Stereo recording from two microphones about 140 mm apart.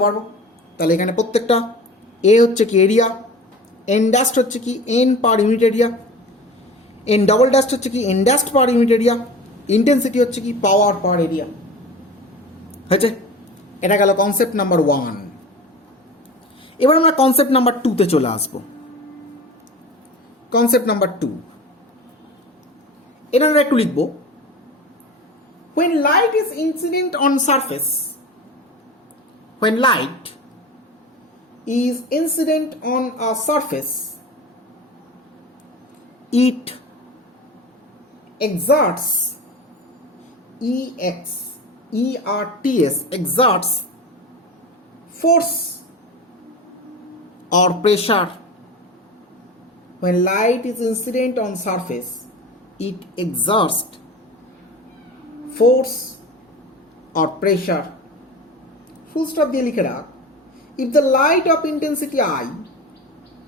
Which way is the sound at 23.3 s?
50° left (ahead or behind).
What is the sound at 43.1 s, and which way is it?
A woman's voice, 40° left (ahead or behind).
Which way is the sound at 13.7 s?
65° left (ahead or behind).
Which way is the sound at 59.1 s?
90° left.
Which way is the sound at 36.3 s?
45° left (ahead or behind).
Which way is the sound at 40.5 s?
85° left.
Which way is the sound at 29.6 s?
35° left (ahead or behind).